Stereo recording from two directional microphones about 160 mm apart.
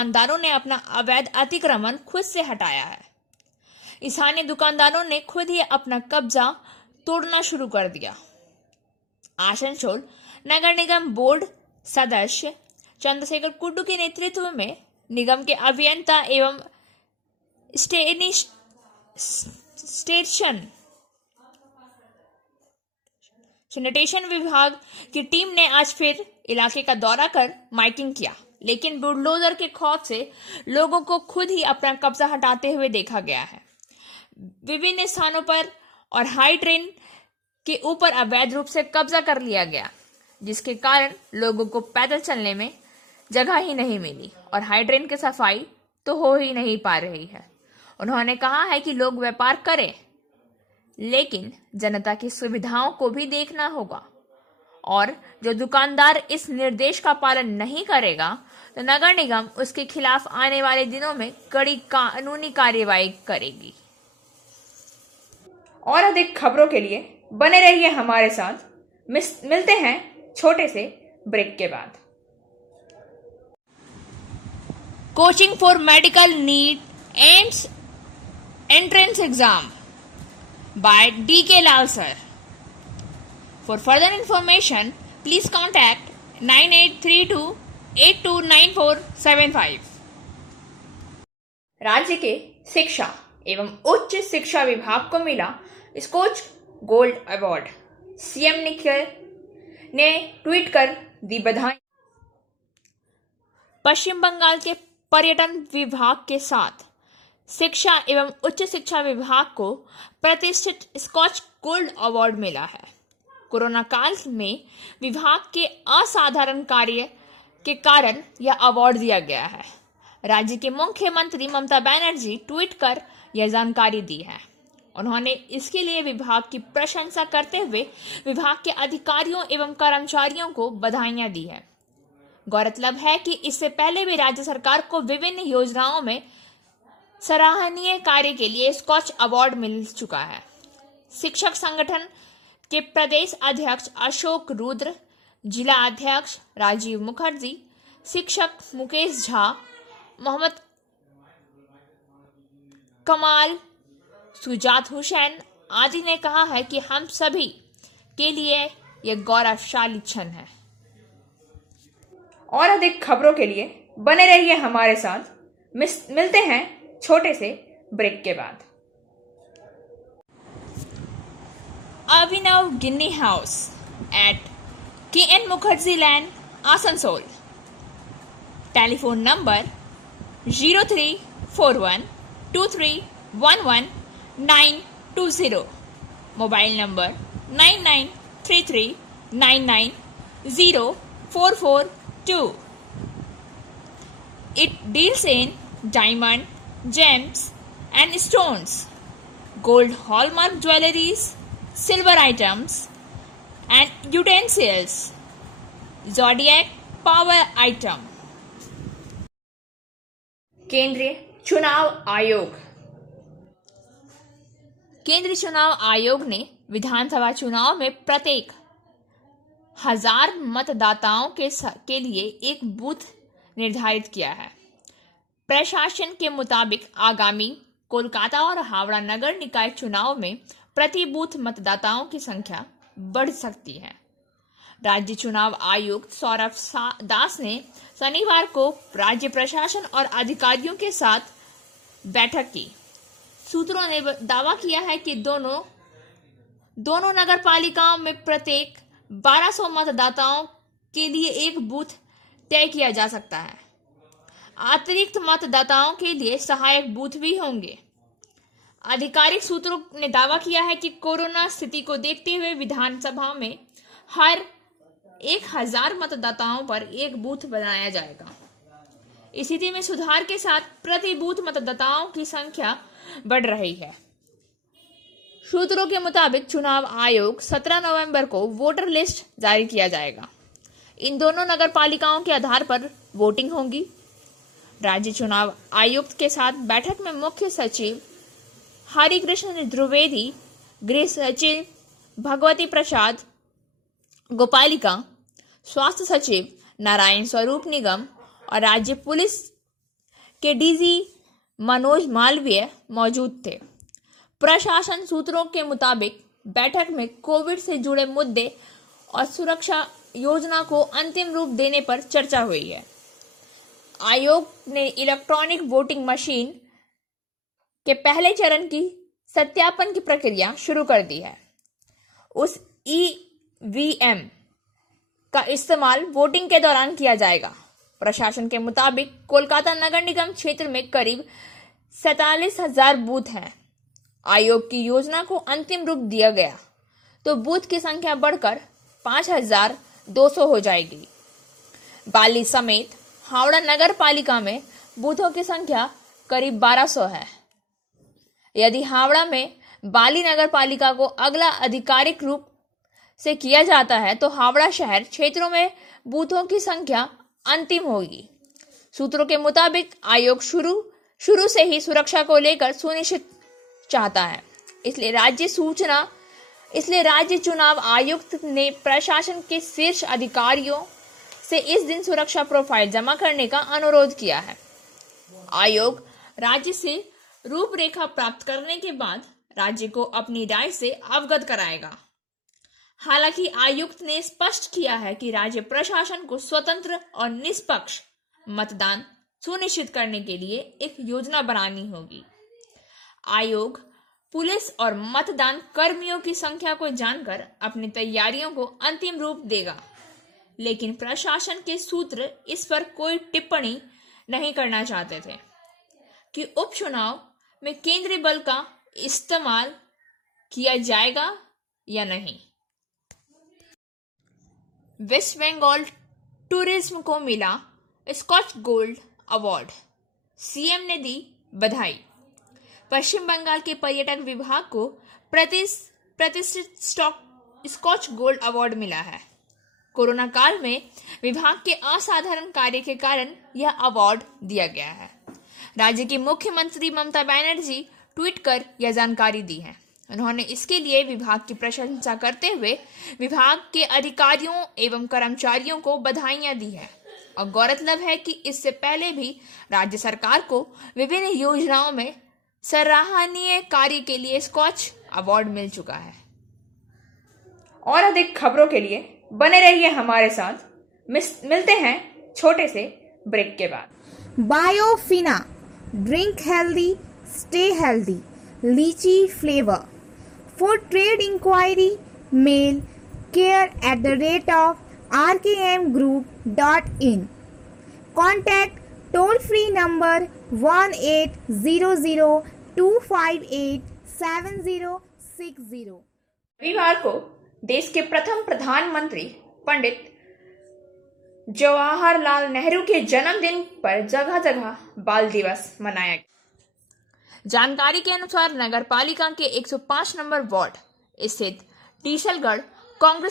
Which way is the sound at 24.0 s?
40° left (ahead or behind).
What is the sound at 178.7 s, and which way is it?
A woman's voice, 45° left (ahead or behind).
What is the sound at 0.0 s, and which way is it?
A woman's voice, 45° left (ahead or behind).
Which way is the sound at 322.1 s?
15° left (ahead or behind).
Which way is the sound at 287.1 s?
30° left (ahead or behind).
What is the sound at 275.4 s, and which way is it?
A woman's voice, 30° left (ahead or behind).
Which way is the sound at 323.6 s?
15° left (ahead or behind).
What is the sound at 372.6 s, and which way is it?
A woman's voice, 15° left (ahead or behind).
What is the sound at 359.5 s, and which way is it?
A woman's voice, 5° left (ahead or behind).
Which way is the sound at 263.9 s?
35° left (ahead or behind).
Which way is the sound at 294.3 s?
35° left (ahead or behind).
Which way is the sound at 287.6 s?
35° left (ahead or behind).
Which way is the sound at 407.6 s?
40° left (ahead or behind).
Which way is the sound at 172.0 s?
45° left (ahead or behind).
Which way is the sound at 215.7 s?
35° left (ahead or behind).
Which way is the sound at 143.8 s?
40° left (ahead or behind).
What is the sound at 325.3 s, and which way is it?
A woman's voice, 15° left (ahead or behind).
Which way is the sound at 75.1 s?
50° left (ahead or behind).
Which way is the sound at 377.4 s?
35° left (ahead or behind).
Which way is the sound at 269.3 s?
40° left (ahead or behind).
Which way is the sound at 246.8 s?
45° left (ahead or behind).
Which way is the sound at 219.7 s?
40° left (ahead or behind).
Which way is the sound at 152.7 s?
40° left (ahead or behind).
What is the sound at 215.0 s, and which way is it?
A woman's voice, 25° left (ahead or behind).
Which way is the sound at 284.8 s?
45° left (ahead or behind).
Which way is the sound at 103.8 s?
40° left (ahead or behind).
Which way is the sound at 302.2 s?
45° left (ahead or behind).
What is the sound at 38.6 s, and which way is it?
A woman's voice, 25° left (ahead or behind).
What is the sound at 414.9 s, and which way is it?
A woman's voice, 45° left (ahead or behind).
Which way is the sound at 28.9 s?
30° left (ahead or behind).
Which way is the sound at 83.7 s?
50° left (ahead or behind).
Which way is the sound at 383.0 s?
45° left (ahead or behind).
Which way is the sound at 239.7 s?
40° left (ahead or behind).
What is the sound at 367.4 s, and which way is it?
A woman's voice, 20° left (ahead or behind).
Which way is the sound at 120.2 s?
45° left (ahead or behind).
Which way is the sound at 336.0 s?
10° left (ahead or behind).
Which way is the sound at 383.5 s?
40° left (ahead or behind).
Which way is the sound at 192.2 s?
40° left (ahead or behind).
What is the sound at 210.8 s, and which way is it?
A woman's voice, centre (ahead or behind).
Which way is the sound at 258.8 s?
50° left (ahead or behind).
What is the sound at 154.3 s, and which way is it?
A woman's voice, 35° left (ahead or behind).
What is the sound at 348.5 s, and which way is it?
Speech, 10° left (ahead or behind).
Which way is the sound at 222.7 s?
30° left (ahead or behind).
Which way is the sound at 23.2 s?
40° left (ahead or behind).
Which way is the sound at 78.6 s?
50° left (ahead or behind).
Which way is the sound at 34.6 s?
40° left (ahead or behind).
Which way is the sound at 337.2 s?
Centre (ahead or behind).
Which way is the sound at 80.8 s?
50° left (ahead or behind).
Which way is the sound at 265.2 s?
40° left (ahead or behind).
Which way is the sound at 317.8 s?
30° left (ahead or behind).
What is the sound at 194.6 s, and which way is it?
A woman's voice, 45° left (ahead or behind).